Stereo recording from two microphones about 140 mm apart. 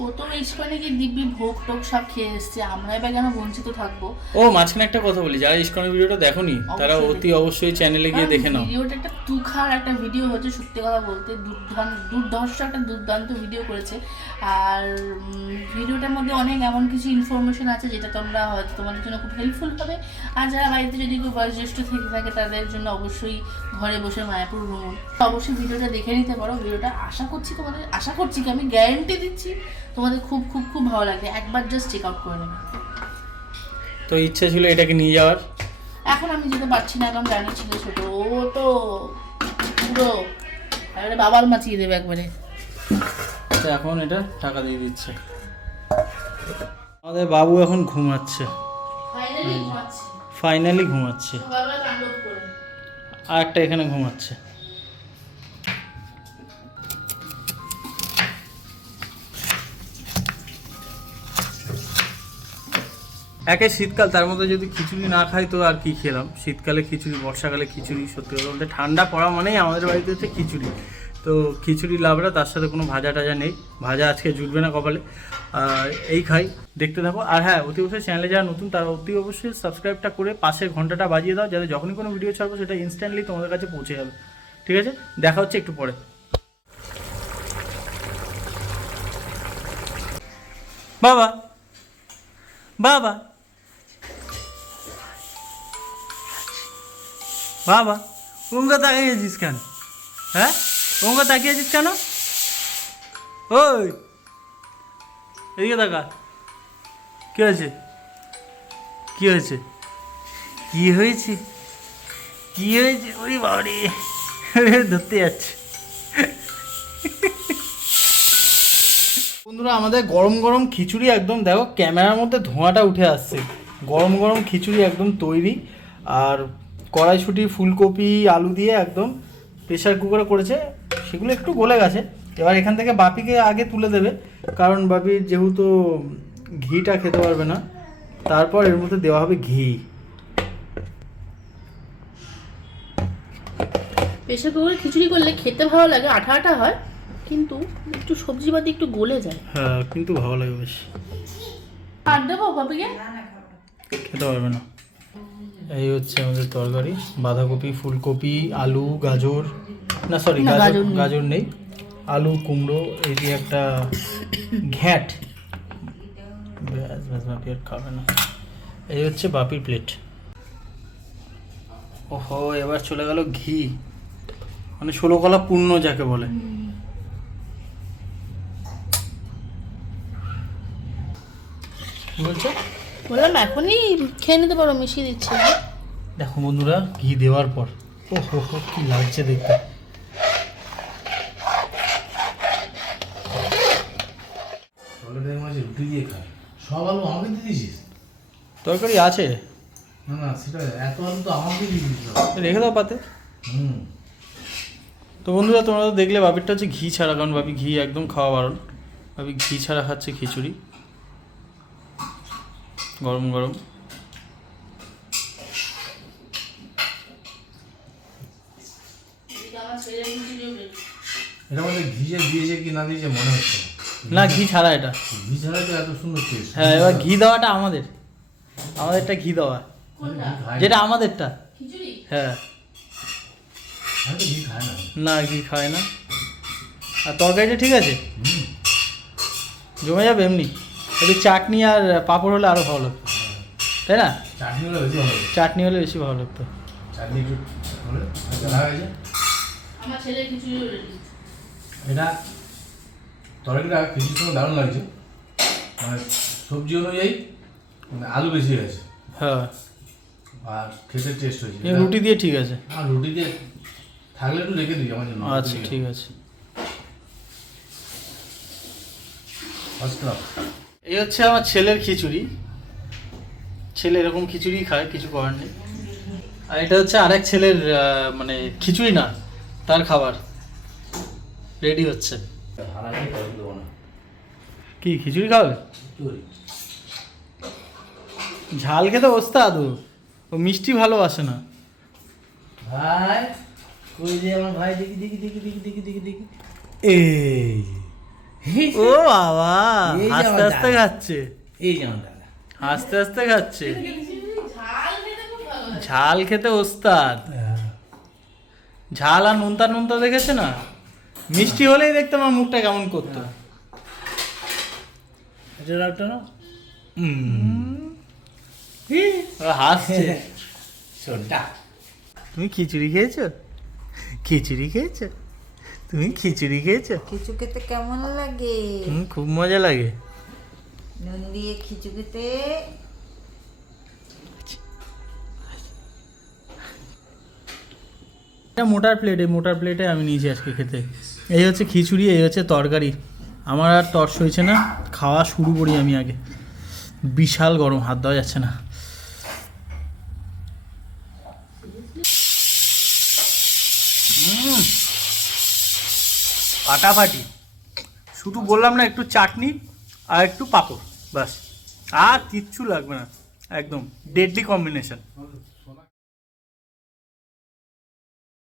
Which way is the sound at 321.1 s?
65° right (ahead or behind).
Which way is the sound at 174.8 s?
15° right (ahead or behind).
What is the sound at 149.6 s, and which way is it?
Speech, 10° right (ahead or behind).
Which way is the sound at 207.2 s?
5° right (ahead or behind).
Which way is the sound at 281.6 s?
5° right (ahead or behind).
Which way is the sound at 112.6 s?
10° right (ahead or behind).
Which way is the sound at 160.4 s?
20° left (ahead or behind).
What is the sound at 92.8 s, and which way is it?
Speech, 15° right (ahead or behind).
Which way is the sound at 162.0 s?
5° right (ahead or behind).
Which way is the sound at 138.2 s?
15° right (ahead or behind).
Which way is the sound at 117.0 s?
10° right (ahead or behind).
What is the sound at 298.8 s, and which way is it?
Speech, centre (ahead or behind).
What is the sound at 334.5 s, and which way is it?
Music, 45° right (ahead or behind).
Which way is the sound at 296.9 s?
90° right.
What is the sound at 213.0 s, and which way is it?
Speech, 5° right (ahead or behind).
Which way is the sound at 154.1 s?
10° right (ahead or behind).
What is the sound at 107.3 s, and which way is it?
Speech, 10° right (ahead or behind).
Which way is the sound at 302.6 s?
Centre (ahead or behind).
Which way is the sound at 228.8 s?
10° right (ahead or behind).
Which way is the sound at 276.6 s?
15° right (ahead or behind).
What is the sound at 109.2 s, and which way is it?
Speech, 25° right (ahead or behind).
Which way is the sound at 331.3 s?
15° right (ahead or behind).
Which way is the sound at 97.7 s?
15° right (ahead or behind).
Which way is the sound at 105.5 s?
5° left (ahead or behind).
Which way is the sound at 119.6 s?
5° right (ahead or behind).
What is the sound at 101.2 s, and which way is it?
Speech, 10° right (ahead or behind).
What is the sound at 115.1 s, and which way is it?
Speech, 10° right (ahead or behind).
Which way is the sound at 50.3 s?
5° right (ahead or behind).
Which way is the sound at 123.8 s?
5° left (ahead or behind).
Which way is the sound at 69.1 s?
15° right (ahead or behind).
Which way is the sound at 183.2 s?
15° left (ahead or behind).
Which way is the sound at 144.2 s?
20° left (ahead or behind).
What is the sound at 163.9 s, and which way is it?
Beatboxing, 25° left (ahead or behind).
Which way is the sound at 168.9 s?
5° right (ahead or behind).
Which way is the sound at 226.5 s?
10° right (ahead or behind).